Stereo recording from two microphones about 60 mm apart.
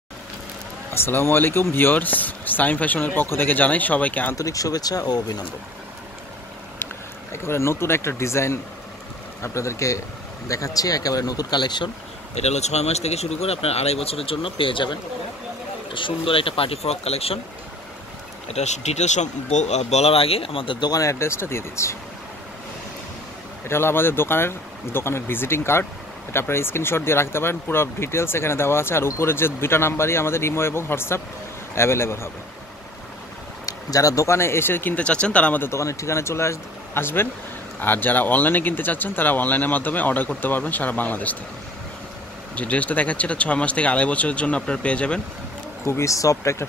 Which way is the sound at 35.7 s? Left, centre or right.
Left.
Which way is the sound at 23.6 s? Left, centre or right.
Left.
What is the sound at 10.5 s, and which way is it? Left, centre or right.
Speech, left.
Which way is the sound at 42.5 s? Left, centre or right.
Left.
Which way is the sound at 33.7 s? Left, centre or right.
Left.